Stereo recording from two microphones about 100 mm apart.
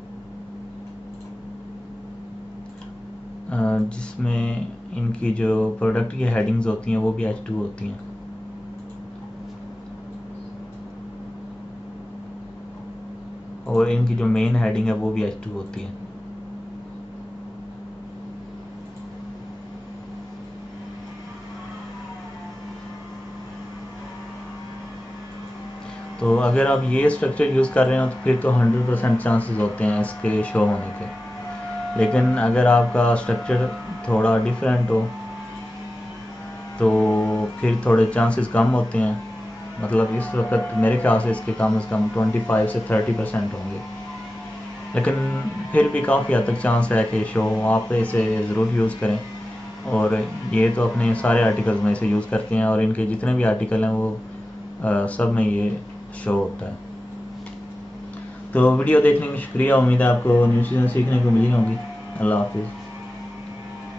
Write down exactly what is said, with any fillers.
जिसमें इनकी जो प्रोडक्ट की हेडिंग्स होती हैं वो भी एच टू होती हैं। और इनकी जो मेन हेडिंग है वो भी एच टू होती है। तो अगर आप ये स्ट्रक्चर यूज़ कर रहे हो तो फिर तो हंड्रेड परसेंट चांसेस होते हैं इसके शो होने के। लेकिन अगर आपका स्ट्रक्चर थोड़ा डिफरेंट हो तो फिर थोड़े चांसेस कम होते हैं। मतलब इस वक्त मेरे ख्याल से इसके कम से कम पच्चीस से तीस परसेंट होंगे, लेकिन फिर भी काफ़ी हद तक चांस है कि शो हो। आप इसे ज़रूर यूज़ करें। और ये तो अपने सारे आर्टिकल्स में इसे यूज़ करते हैं और इनके जितने भी आर्टिकल हैं वो आ, सब में ये शो होता है। तो वीडियो देखने में शुक्रिया। उम्मीद है आपको न्यू चीज़ें सीखने को मिली होंगी। अल्लाह हाफिज़।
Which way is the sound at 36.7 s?
10° left (ahead or behind).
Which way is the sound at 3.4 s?
10° left (ahead or behind).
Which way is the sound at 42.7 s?
15° left (ahead or behind).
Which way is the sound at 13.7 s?
10° left (ahead or behind).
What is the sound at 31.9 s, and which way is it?
Speech, 10° left (ahead or behind).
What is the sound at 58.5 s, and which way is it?
Speech, 15° left (ahead or behind).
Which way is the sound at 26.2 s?
10° left (ahead or behind).